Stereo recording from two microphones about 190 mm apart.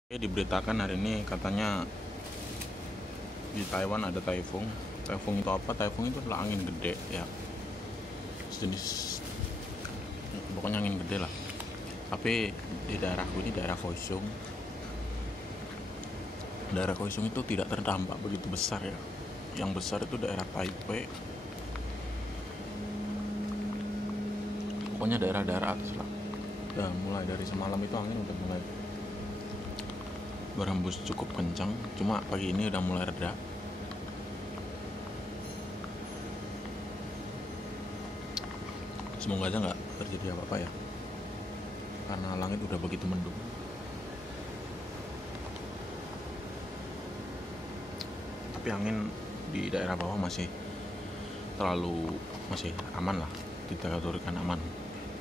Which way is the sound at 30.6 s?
Centre (ahead or behind).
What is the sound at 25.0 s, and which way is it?
Speech, 10° right (ahead or behind).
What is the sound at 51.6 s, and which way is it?
Speech, centre (ahead or behind).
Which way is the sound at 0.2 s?
Centre (ahead or behind).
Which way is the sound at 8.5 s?
20° left (ahead or behind).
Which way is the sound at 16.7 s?
5° left (ahead or behind).